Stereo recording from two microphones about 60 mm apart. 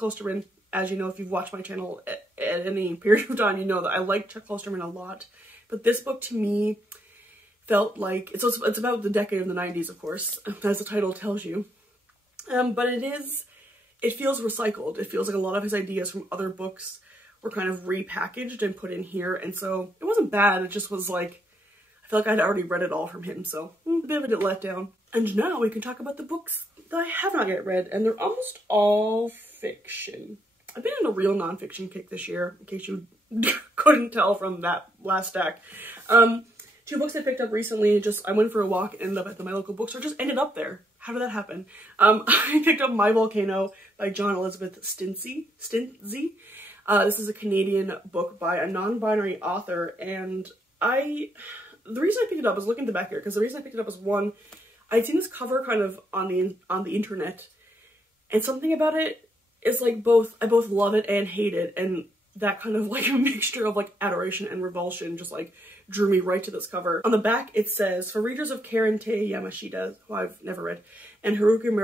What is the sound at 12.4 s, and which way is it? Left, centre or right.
Speech, centre.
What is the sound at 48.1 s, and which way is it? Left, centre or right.
Speech, right.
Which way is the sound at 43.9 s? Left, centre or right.
Right.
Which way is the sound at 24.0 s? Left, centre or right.
Right.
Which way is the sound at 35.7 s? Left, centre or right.
Right.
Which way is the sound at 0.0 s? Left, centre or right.
Right.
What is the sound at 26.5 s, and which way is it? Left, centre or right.
Speech, right.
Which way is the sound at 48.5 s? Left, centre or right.
Right.